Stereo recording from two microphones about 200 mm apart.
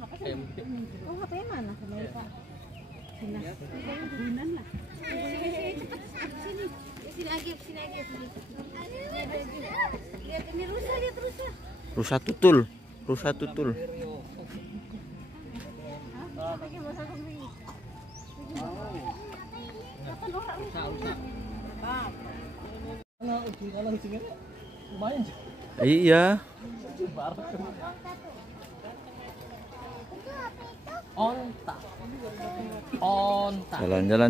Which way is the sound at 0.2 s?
55° left (ahead or behind).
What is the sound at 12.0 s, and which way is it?
Speech, centre (ahead or behind).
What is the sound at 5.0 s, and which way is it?
Speech, 60° right (ahead or behind).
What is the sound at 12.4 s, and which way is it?
Speech, 10° left (ahead or behind).